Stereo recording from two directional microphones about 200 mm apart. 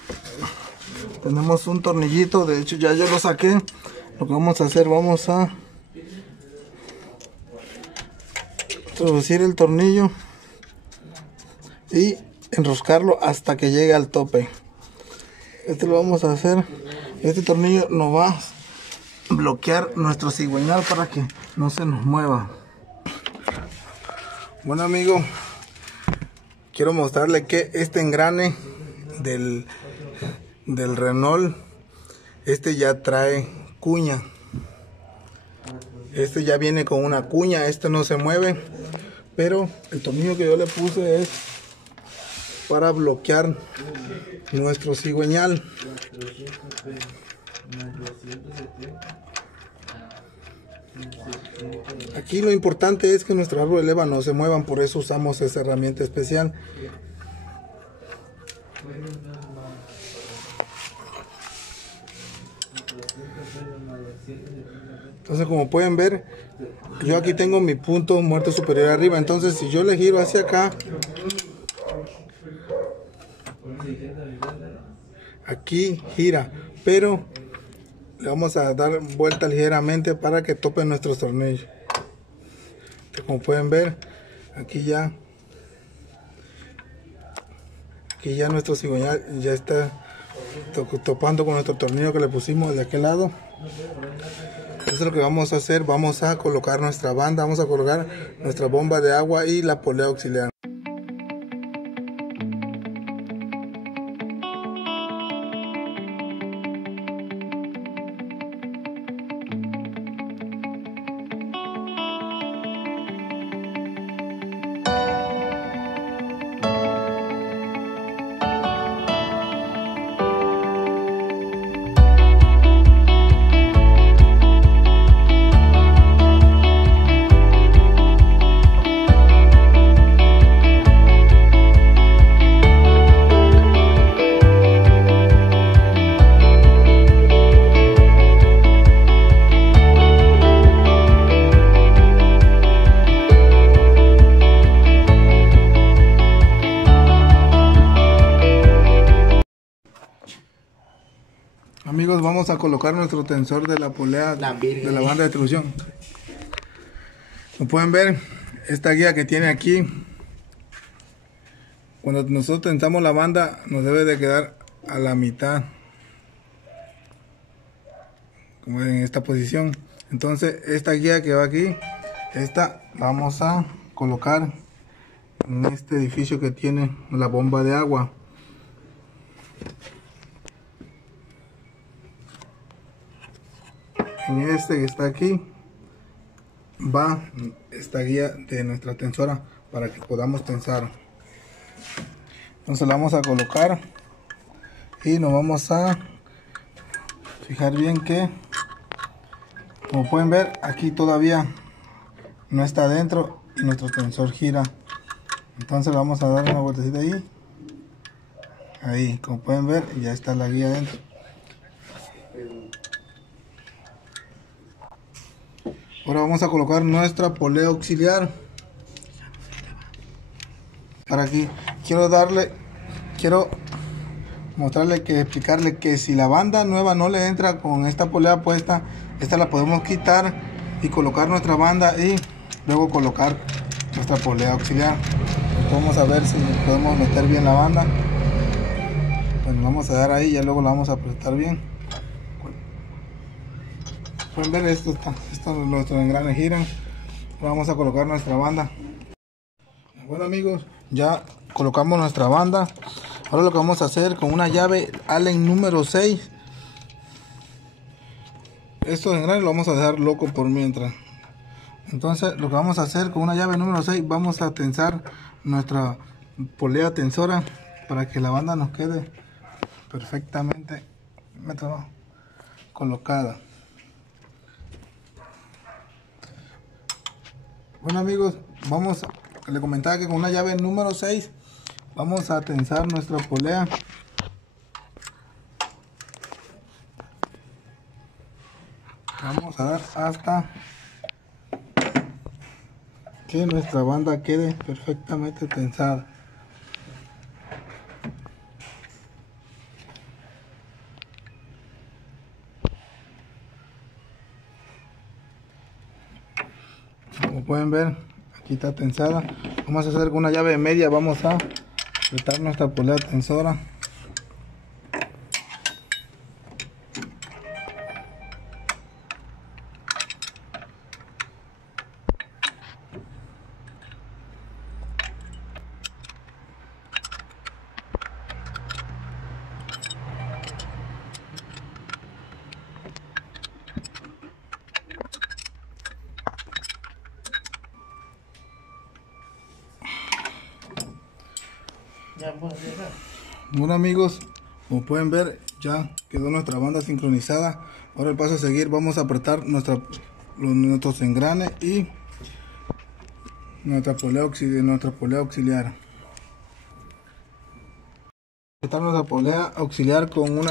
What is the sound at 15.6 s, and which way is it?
A man's voice, 25° right (ahead or behind).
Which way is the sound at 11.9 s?
25° right (ahead or behind).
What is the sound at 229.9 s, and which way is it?
Speech, 25° left (ahead or behind).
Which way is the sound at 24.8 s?
25° left (ahead or behind).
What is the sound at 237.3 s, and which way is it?
Speech, 25° left (ahead or behind).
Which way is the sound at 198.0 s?
10° left (ahead or behind).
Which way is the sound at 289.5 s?
35° left (ahead or behind).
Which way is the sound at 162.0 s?
50° left (ahead or behind).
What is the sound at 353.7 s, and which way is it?
Speech, 45° left (ahead or behind).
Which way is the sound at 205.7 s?
20° left (ahead or behind).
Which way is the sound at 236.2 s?
55° left (ahead or behind).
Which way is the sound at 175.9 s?
10° left (ahead or behind).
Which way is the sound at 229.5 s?
45° left (ahead or behind).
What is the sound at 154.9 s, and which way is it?
Speech, 50° left (ahead or behind).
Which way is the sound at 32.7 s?
30° left (ahead or behind).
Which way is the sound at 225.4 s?
30° left (ahead or behind).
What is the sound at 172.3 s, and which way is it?
Speech, 40° left (ahead or behind).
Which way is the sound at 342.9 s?
30° left (ahead or behind).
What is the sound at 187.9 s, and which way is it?
Speech, 10° left (ahead or behind).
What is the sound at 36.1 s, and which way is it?
Speech, 30° left (ahead or behind).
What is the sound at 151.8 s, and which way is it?
Speech, 30° left (ahead or behind).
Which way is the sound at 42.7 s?
40° left (ahead or behind).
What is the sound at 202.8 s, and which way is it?
Speech, 25° left (ahead or behind).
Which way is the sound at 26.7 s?
25° left (ahead or behind).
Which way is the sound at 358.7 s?
30° left (ahead or behind).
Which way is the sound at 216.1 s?
25° left (ahead or behind).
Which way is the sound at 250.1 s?
40° left (ahead or behind).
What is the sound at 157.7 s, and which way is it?
A man's voice, 55° left (ahead or behind).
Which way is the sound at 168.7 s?
55° left (ahead or behind).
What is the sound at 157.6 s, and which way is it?
Beatboxing, 55° left (ahead or behind).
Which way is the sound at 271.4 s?
20° left (ahead or behind).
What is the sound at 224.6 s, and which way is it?
Speech, 30° left (ahead or behind).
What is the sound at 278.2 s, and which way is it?
A man's voice, 20° left (ahead or behind).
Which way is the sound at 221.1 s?
25° left (ahead or behind).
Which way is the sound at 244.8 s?
30° left (ahead or behind).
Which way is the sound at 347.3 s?
55° left (ahead or behind).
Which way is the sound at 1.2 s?
30° right (ahead or behind).